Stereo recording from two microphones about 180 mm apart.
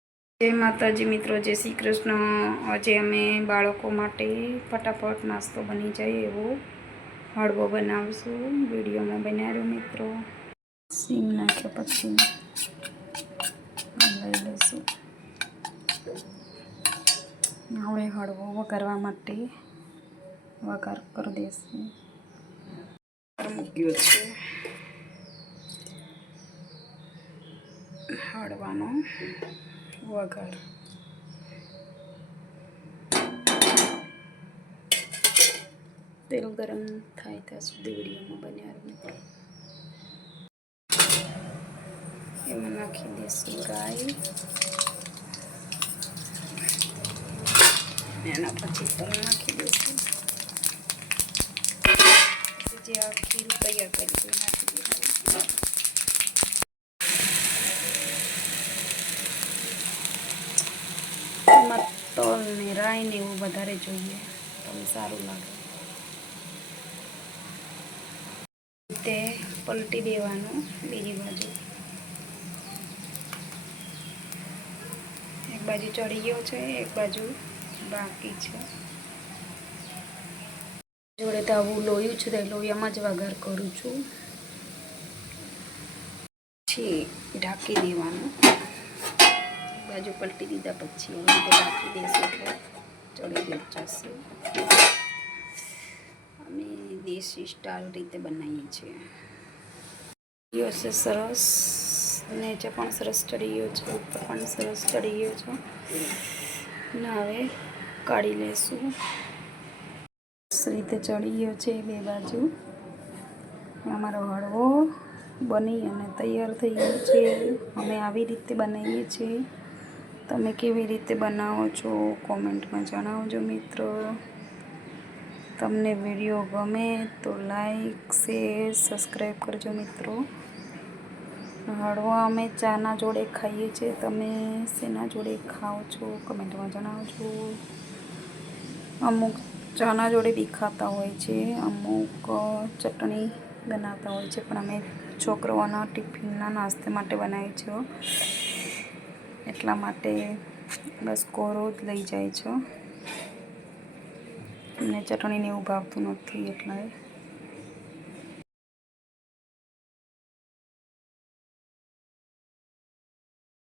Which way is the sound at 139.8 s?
Centre (ahead or behind).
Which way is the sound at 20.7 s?
15° right (ahead or behind).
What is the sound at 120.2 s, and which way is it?
A woman's voice, 5° right (ahead or behind).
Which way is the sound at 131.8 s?
5° right (ahead or behind).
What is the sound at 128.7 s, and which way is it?
Speech, 20° right (ahead or behind).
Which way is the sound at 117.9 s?
5° right (ahead or behind).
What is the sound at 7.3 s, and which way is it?
Speech, 5° left (ahead or behind).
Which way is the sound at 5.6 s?
5° right (ahead or behind).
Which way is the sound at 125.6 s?
Centre (ahead or behind).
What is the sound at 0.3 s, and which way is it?
Speech, 10° left (ahead or behind).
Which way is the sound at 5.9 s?
5° left (ahead or behind).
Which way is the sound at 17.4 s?
5° right (ahead or behind).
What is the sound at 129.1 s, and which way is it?
Speech, centre (ahead or behind).